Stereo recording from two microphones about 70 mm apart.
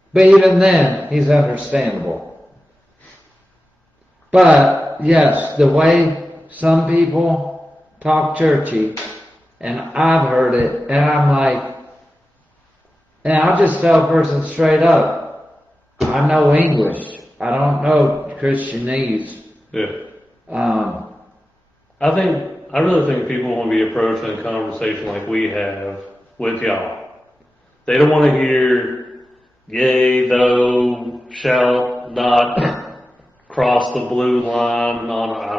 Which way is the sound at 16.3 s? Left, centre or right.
Right.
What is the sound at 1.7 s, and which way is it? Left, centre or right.
Speech, centre.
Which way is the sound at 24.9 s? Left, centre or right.
Left.